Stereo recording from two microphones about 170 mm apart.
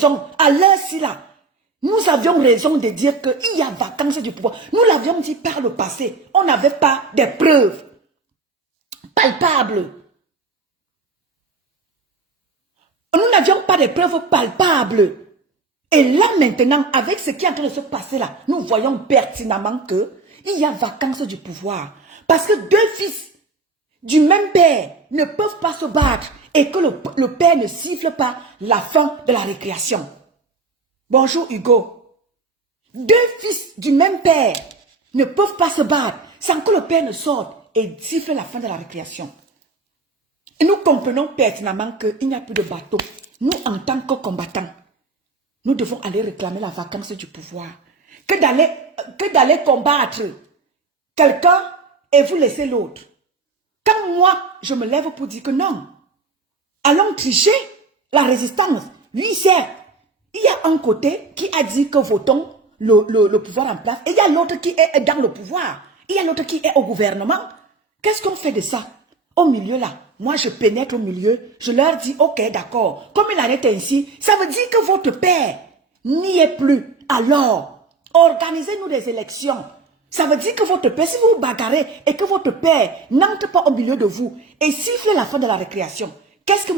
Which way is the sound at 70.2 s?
35° right (ahead or behind).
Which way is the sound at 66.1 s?
40° right (ahead or behind).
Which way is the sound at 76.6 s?
20° right (ahead or behind).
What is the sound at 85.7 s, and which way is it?
Speech, 40° right (ahead or behind).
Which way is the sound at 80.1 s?
35° right (ahead or behind).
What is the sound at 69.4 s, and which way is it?
A woman's voice, 20° right (ahead or behind).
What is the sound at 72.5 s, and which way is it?
A woman's voice, 40° right (ahead or behind).